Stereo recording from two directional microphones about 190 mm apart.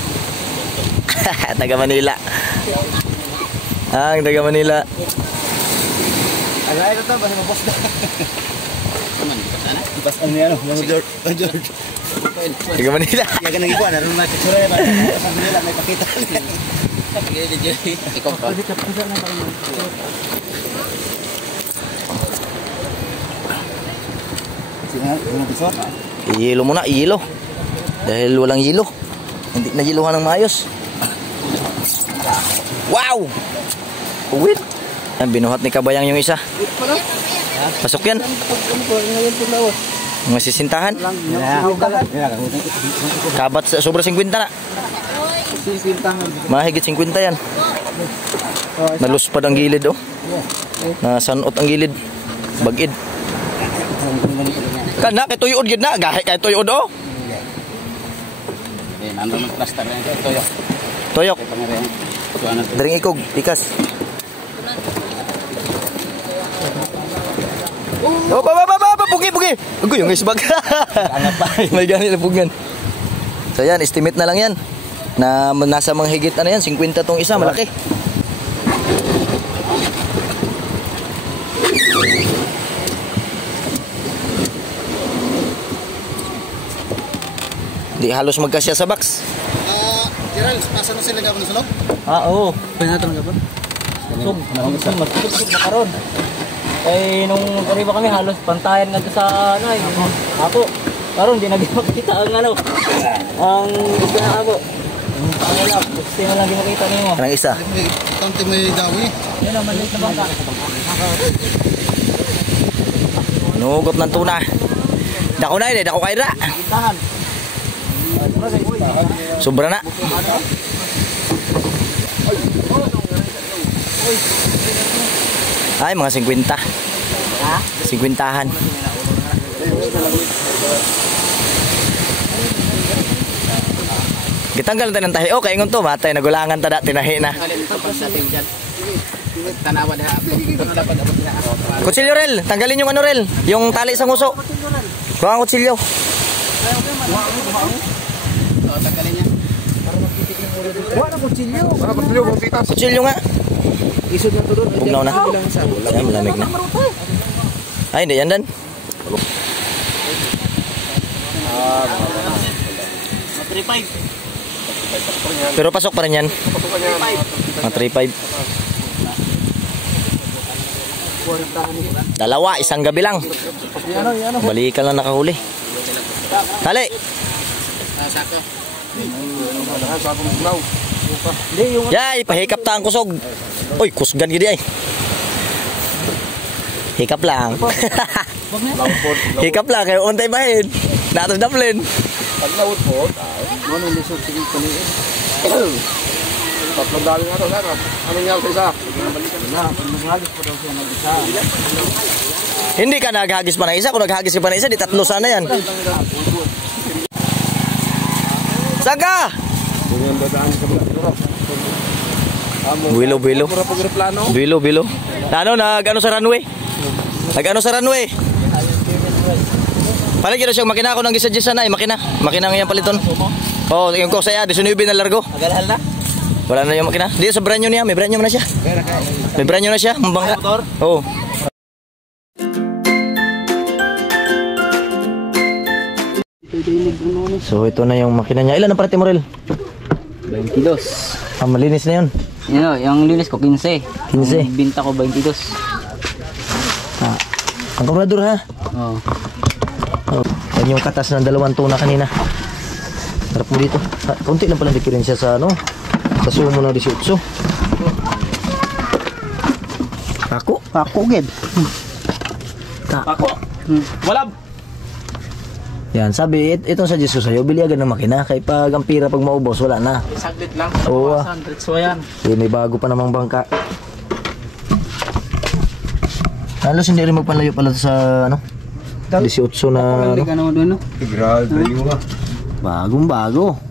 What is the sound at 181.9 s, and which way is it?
Speech, 5° left (ahead or behind).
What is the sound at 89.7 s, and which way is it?
Boat, 55° left (ahead or behind).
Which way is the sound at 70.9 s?
5° left (ahead or behind).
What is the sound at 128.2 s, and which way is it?
Speech, 5° left (ahead or behind).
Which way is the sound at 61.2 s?
10° left (ahead or behind).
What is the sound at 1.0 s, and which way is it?
Speech, 5° left (ahead or behind).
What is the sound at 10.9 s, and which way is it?
Speech, 60° left (ahead or behind).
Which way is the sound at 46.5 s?
5° left (ahead or behind).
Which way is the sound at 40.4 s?
10° left (ahead or behind).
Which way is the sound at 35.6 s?
Centre (ahead or behind).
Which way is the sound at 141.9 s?
10° left (ahead or behind).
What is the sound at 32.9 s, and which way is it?
Vehicle, centre (ahead or behind).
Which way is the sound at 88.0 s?
Centre (ahead or behind).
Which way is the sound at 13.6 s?
55° left (ahead or behind).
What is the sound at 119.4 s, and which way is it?
Speech, 5° left (ahead or behind).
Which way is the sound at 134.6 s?
5° left (ahead or behind).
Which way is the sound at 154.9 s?
10° left (ahead or behind).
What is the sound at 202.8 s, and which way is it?
A man's voice, 10° left (ahead or behind).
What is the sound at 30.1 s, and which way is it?
Speech, 15° left (ahead or behind).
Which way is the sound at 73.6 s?
Centre (ahead or behind).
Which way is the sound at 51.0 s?
Centre (ahead or behind).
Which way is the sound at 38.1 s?
10° left (ahead or behind).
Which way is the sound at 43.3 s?
5° left (ahead or behind).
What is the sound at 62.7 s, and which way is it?
Speech, 15° left (ahead or behind).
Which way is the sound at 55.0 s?
5° left (ahead or behind).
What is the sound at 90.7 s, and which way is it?
Speech, 55° left (ahead or behind).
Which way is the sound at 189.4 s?
10° left (ahead or behind).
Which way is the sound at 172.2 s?
5° left (ahead or behind).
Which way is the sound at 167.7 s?
5° left (ahead or behind).